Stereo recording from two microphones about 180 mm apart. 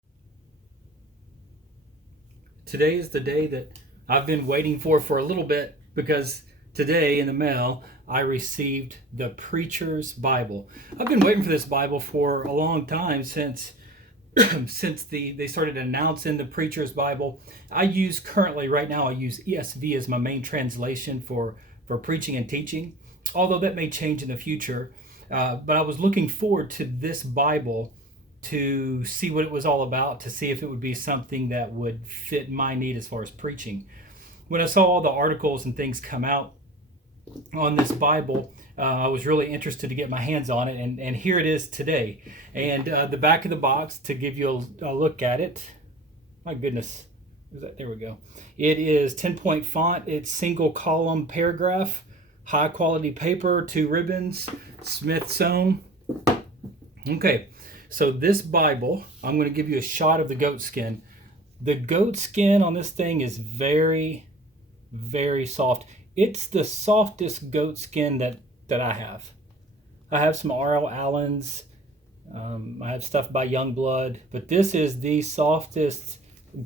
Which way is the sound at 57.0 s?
55° right (ahead or behind).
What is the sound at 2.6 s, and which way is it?
Speech, 60° right (ahead or behind).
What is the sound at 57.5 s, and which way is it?
Speech, 50° right (ahead or behind).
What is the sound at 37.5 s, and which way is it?
Speech, 50° right (ahead or behind).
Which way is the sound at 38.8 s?
50° right (ahead or behind).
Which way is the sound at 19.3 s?
50° right (ahead or behind).